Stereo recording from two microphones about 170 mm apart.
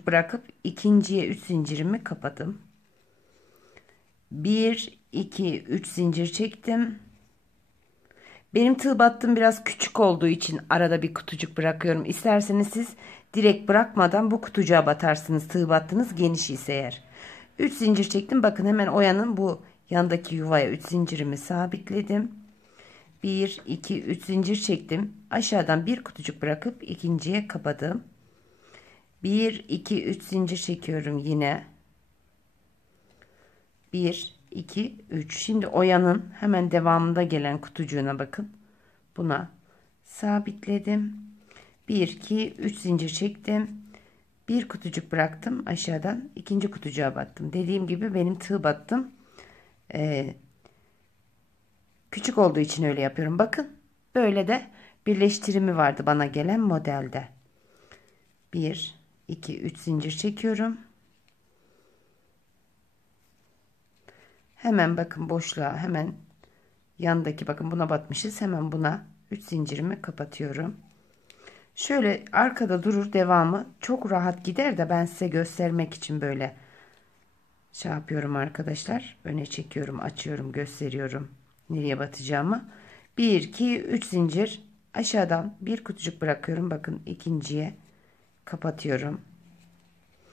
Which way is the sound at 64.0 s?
15° left (ahead or behind).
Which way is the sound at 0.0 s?
10° left (ahead or behind).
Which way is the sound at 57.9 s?
15° left (ahead or behind).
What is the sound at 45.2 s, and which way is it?
Speech, 15° left (ahead or behind).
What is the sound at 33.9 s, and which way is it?
Speech, 15° left (ahead or behind).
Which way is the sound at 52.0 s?
15° left (ahead or behind).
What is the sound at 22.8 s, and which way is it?
Speech, 15° left (ahead or behind).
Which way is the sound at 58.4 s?
15° left (ahead or behind).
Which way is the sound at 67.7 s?
15° left (ahead or behind).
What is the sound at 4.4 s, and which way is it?
Speech, 10° left (ahead or behind).